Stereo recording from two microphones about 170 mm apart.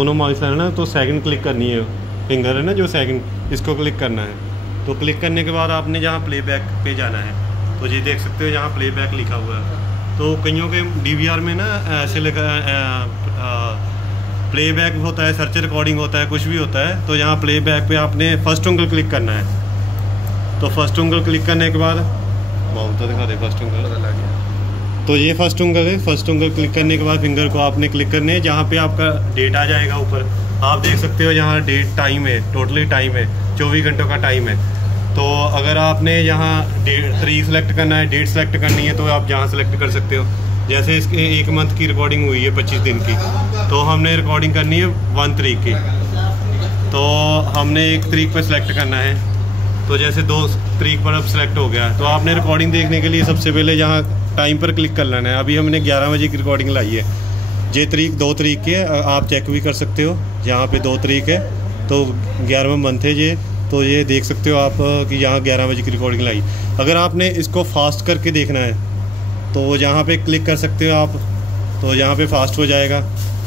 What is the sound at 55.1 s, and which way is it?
Speech, 40° right (ahead or behind).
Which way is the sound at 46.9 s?
35° right (ahead or behind).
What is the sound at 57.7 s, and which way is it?
Speech, 60° right (ahead or behind).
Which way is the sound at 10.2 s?
40° right (ahead or behind).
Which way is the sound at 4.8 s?
50° right (ahead or behind).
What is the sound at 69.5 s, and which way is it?
Speech, 75° right (ahead or behind).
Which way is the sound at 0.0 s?
35° right (ahead or behind).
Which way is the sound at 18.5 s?
40° right (ahead or behind).